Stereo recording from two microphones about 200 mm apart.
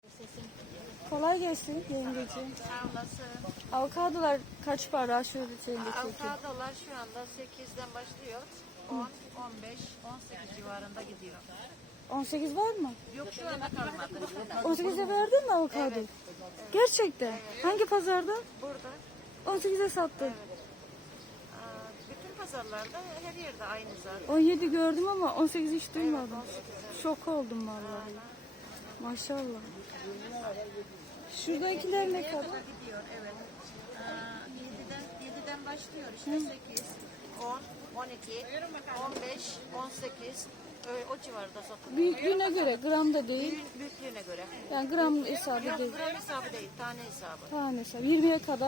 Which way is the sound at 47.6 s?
20° left (ahead or behind).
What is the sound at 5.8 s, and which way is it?
Speech, 10° right (ahead or behind).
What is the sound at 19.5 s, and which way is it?
Speech, 10° left (ahead or behind).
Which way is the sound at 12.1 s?
15° left (ahead or behind).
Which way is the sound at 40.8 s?
Centre (ahead or behind).